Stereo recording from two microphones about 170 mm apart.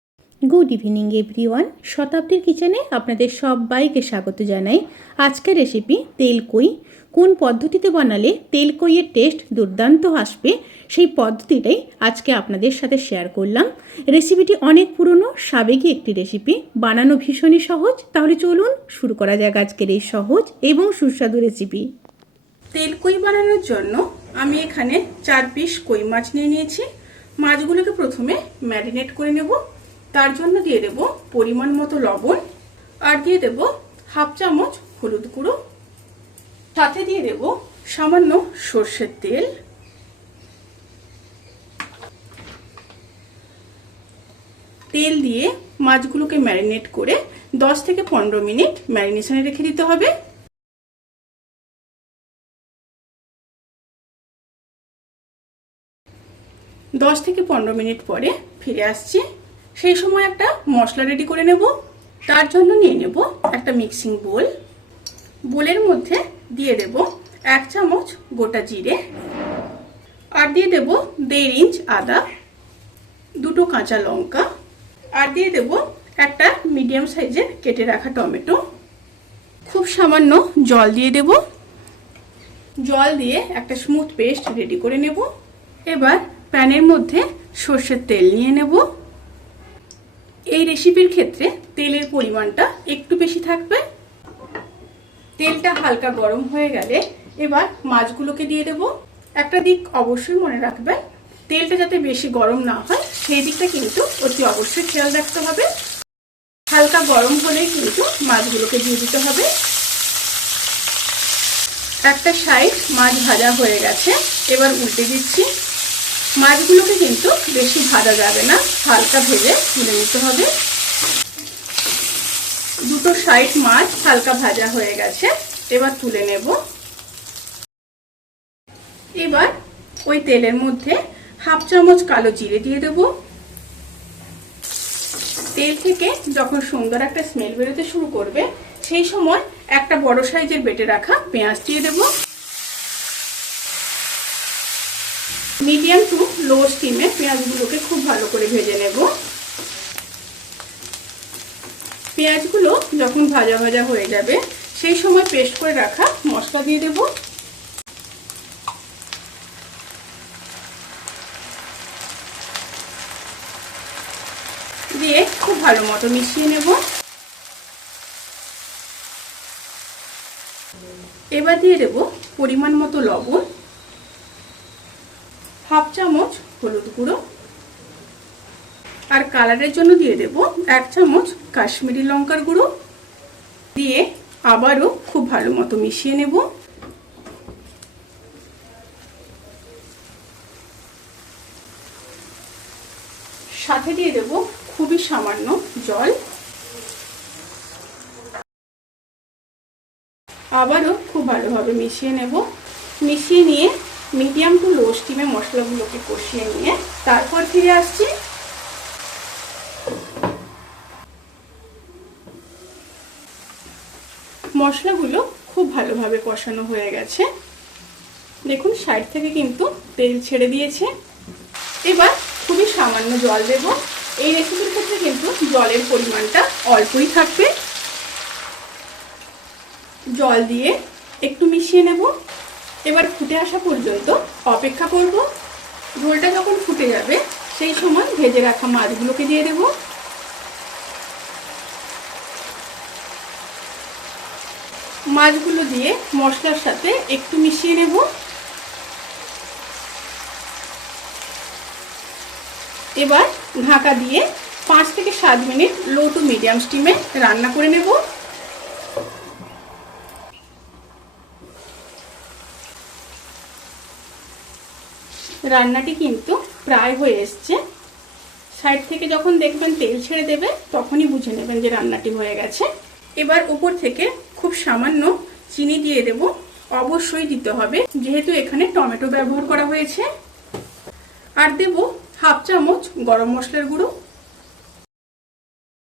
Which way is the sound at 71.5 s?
75° right (ahead or behind).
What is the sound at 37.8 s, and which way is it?
A woman's voice, 65° right (ahead or behind).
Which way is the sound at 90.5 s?
75° right (ahead or behind).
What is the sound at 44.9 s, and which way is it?
A woman's voice, 55° right (ahead or behind).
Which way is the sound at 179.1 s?
65° right (ahead or behind).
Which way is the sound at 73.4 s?
80° right.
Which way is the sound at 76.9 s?
85° right.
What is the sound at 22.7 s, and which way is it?
Speech, 80° right.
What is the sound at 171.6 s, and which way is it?
A woman's voice, 75° right (ahead or behind).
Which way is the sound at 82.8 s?
50° right (ahead or behind).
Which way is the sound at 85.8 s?
80° right.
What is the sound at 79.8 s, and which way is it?
A woman's voice, 75° right (ahead or behind).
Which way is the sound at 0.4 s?
15° right (ahead or behind).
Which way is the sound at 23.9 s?
75° right (ahead or behind).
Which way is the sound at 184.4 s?
60° right (ahead or behind).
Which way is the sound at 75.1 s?
60° right (ahead or behind).